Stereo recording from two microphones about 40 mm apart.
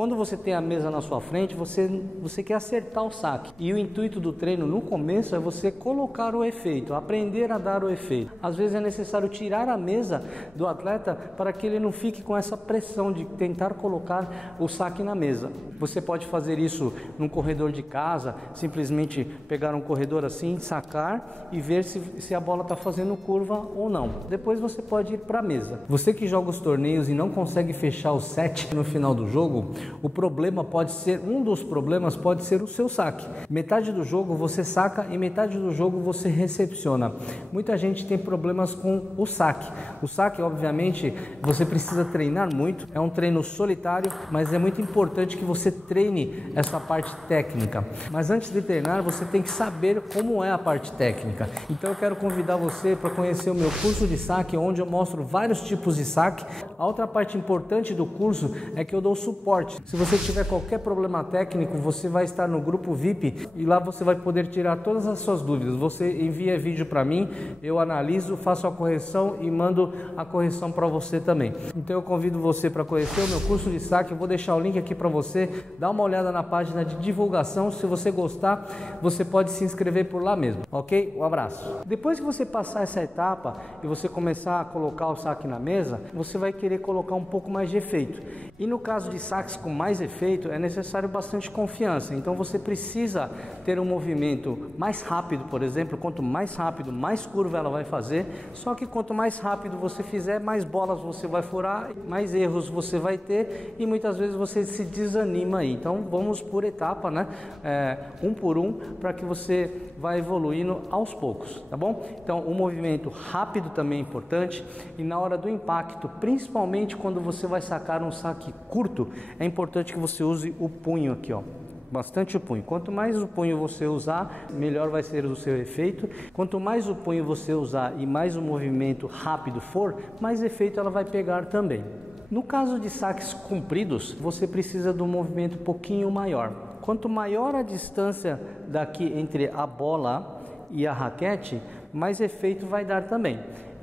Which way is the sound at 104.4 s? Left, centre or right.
Left.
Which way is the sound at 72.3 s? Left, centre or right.
Left.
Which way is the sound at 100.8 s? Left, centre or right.
Centre.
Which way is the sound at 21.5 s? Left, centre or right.
Centre.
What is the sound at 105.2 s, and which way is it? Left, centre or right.
A man's voice, centre.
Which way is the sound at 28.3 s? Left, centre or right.
Centre.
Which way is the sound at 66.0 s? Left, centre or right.
Left.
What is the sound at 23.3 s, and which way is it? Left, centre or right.
A man's voice, left.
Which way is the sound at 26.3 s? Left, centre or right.
Left.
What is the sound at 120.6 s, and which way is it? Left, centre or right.
Speech, left.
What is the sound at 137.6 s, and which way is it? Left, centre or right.
A woman's voice, left.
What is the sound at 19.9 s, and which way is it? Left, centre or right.
A man's voice, centre.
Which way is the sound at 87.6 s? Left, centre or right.
Left.